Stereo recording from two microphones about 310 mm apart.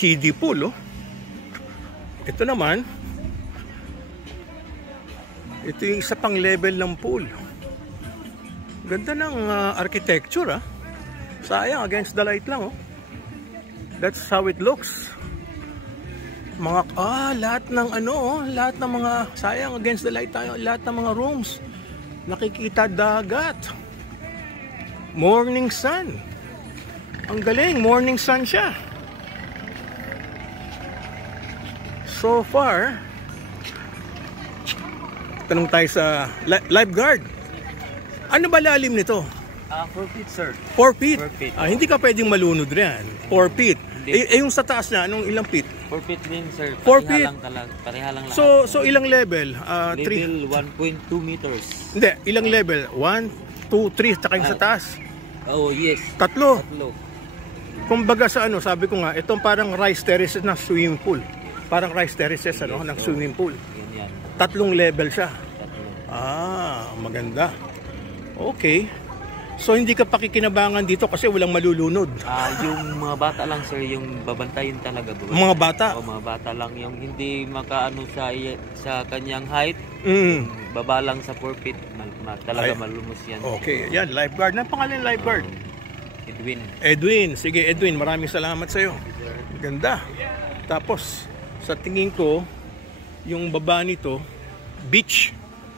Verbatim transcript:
kiddie pool, oh. Ito naman, ito yung isa pang level ng pool. Ganda ng uh, architecture, ah. Sayang, against the light lang, oh. That's how it looks. Mga, ah, lahat ng ano, oh, lahat ng mga, sayang, against the light tayo, lahat ng mga rooms, nakikita dagat. Morning sun. Ang galing, morning sun siya. So far, tanong tayo sa li lifeguard. Ano ba lalim nito? Uh, four feet, sir. four feet? four feet. Ah, hindi ka pwedeng malunod riyan. four feet. Eh, eh, yung sa taas na, anong ilang feet? four feet din, sir. four feet? Pareha lang lahat. So, so ilang level? Uh, level one point two meters. Hindi, ilang level? one, two, three, tsaka yung uh, sa taas? Oh, yes. Tatlo? Tatlo. Kumbaga sa ano, sabi ko nga, itong parang rice terraces na swimming pool. Parang rice terraces, ano, yes, ng swimming pool. Yan, yan. Tatlong level siya. Tatlong. Ah, maganda. Okay. So hindi ka pakikinabangan dito kasi walang malulunod. Ah, uh, yung mga bata lang, sir, yung babantayin talaga. Babantayin. Mga bata? O, mga bata lang yung hindi makaano sa sa kanyang height. Mm. Baba lang sa four feet. Mal talaga ay, malumos yan. Okay, yan, lifeguard. Ang pangalan lifeguard? Uh, Edwin. Edwin. Sige, Edwin, maraming salamat sa iyo. Ganda. Tapos sa tingin ko, yung baba nito, beach.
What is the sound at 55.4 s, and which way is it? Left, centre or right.
Speech, right.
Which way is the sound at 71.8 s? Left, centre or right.
Centre.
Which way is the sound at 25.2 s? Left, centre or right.
Centre.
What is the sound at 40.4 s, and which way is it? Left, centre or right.
Speech, centre.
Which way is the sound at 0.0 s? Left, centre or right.
Centre.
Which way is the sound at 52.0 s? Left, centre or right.
Centre.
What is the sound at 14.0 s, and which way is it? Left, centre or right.
Speech, centre.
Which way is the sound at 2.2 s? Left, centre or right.
Centre.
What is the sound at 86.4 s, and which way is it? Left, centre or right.
Speech, centre.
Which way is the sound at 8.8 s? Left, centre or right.
Centre.